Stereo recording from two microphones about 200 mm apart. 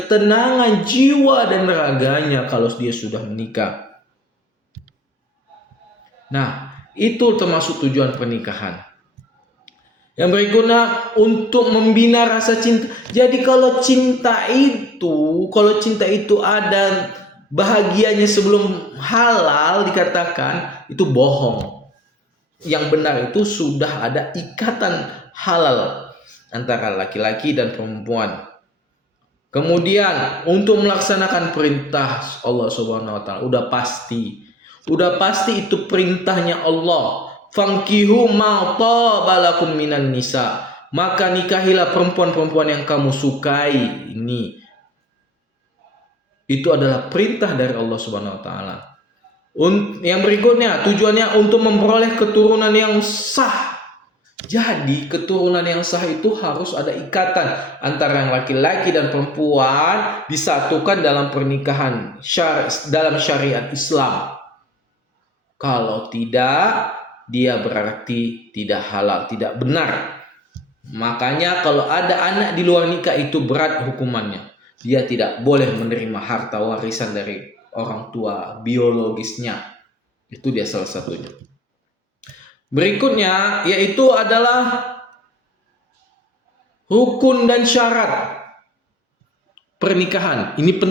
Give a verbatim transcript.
ketenangan jiwa dan raganya kalau dia sudah menikah. Nah, itu termasuk tujuan pernikahan. Yang berikutnya, untuk membina rasa cinta. Jadi kalau cinta itu, kalau cinta itu ada bahagianya sebelum halal dikatakan, itu bohong. Yang benar itu sudah ada ikatan halal antara laki-laki dan perempuan. Kemudian untuk melaksanakan perintah Allah Subhanahu wa taala udah pasti. Udah pasti itu perintahnya Allah. Fankihu ma tabalakum minan nisa. Maka nikahilah perempuan-perempuan yang kamu sukai. Ini itu adalah perintah dari Allah Subhanahu wa taala. Yang berikutnya, tujuannya untuk memperoleh keturunan yang sah. Jadi keturunan yang sah itu harus ada ikatan antara yang laki-laki dan perempuan disatukan dalam pernikahan syari, dalam syariat Islam. Kalau tidak, dia berarti tidak halal, tidak benar. Makanya kalau ada anak di luar nikah itu berat hukumannya. Dia tidak boleh menerima harta warisan dari orang tua biologisnya. Itu dia salah satunya. Berikutnya yaitu adalah rukun dan syarat pernikahan. Ini penting.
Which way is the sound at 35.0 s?
40° left (ahead or behind).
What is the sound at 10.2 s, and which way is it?
A man's voice, 40° left (ahead or behind).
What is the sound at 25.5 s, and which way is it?
A man's voice, 35° left (ahead or behind).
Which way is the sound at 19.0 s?
15° left (ahead or behind).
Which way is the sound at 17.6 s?
35° left (ahead or behind).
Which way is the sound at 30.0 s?
40° left (ahead or behind).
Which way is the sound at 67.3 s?
40° left (ahead or behind).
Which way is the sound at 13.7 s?
15° left (ahead or behind).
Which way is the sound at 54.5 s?
40° left (ahead or behind).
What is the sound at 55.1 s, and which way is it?
Speech, 25° left (ahead or behind).